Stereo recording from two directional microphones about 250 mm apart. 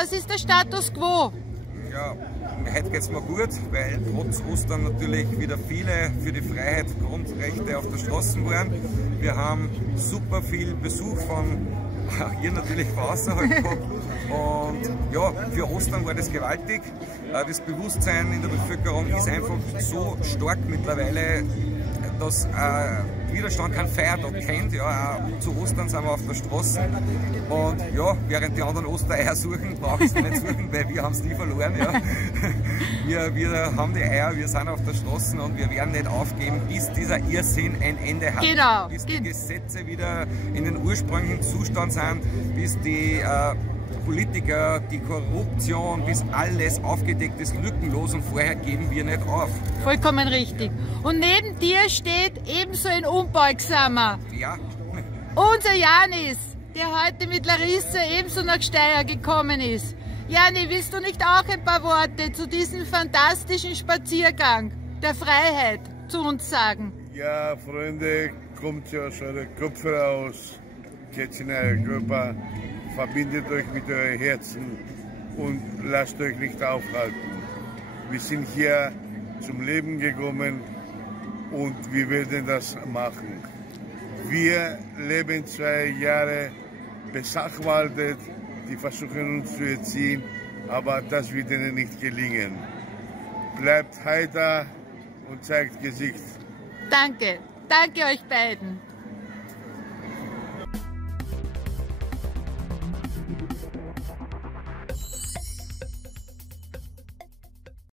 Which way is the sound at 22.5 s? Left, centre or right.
Centre.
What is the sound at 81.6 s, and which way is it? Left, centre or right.
Speech, centre.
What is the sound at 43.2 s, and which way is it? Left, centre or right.
A woman's voice, centre.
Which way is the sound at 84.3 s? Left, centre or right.
Centre.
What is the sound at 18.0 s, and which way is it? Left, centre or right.
Speech, centre.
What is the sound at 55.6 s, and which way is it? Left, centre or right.
A woman's voice, centre.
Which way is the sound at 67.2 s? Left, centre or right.
Centre.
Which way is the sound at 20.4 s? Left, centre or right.
Centre.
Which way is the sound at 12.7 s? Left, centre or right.
Centre.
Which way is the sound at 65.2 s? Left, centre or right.
Centre.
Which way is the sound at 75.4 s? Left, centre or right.
Centre.